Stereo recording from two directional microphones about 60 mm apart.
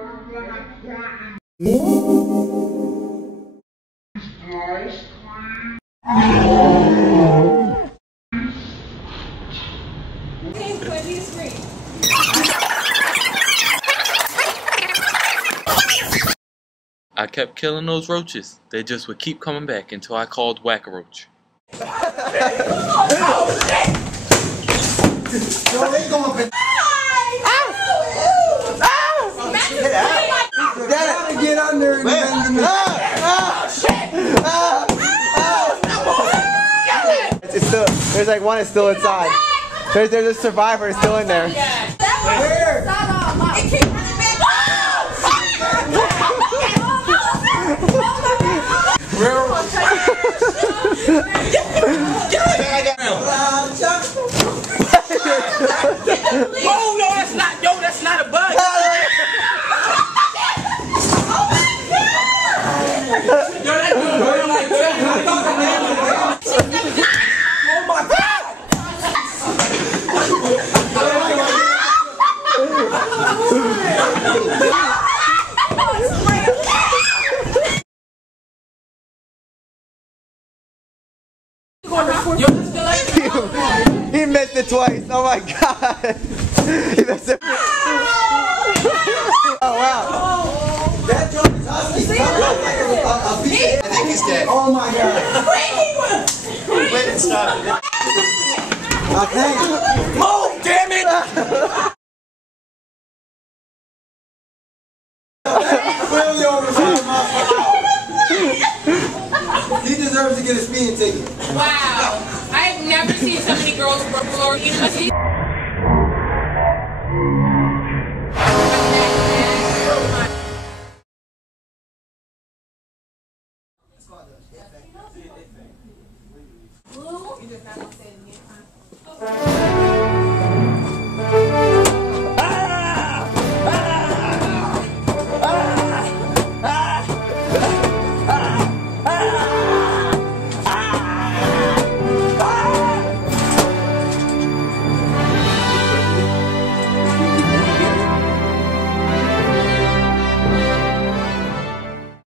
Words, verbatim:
I kept killing those roaches. They just would keep coming back until I called Whack-A-Roach. No, they going back. Get out! Gotta get under and bend the ah, shit! Ah, ah. It's still, there's like one is still inside. There's there's a survivor still in there. Where? Oh no, that's not, yo, that's not a bug. Yo, that dude burning like that. I thought the man was oh my god! He missed it twice. Oh my god! He missed it. Oh wow! That joke is husky. I think he's dead. Oh my god! Wait and stop. Okay. Oh damn it! Clearly over five miles per hour. He deserves to get a speeding ticket. Wow! I've never seen so many girls work below eating a seat.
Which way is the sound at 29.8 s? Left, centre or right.
Centre.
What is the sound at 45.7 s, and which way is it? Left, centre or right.
Chicken, left.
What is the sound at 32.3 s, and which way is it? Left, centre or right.
Music, right.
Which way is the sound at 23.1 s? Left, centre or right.
Centre.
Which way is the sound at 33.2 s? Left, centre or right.
Centre.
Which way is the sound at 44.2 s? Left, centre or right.
Left.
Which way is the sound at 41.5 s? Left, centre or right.
Left.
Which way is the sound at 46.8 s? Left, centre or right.
Left.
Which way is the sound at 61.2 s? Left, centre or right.
Centre.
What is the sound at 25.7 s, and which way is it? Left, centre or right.
Speech, centre.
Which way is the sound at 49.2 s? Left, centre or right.
Centre.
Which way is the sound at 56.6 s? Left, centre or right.
Right.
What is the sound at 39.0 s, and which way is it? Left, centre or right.
A child's voice, right.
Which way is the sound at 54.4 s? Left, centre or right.
Centre.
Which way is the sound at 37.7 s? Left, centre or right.
Centre.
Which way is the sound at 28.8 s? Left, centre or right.
Centre.